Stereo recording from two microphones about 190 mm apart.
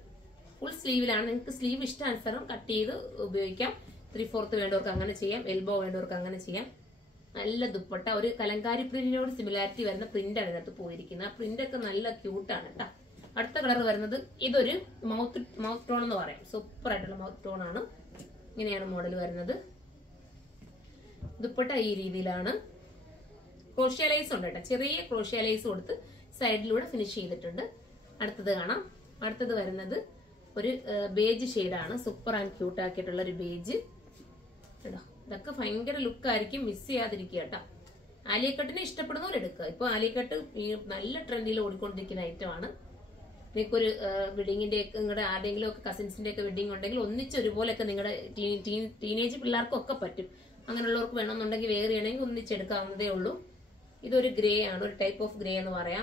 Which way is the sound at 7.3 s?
25° left (ahead or behind).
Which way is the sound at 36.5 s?
25° left (ahead or behind).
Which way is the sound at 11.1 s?
20° left (ahead or behind).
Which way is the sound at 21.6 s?
20° left (ahead or behind).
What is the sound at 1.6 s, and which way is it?
A woman's voice, 25° left (ahead or behind).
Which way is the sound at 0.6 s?
25° left (ahead or behind).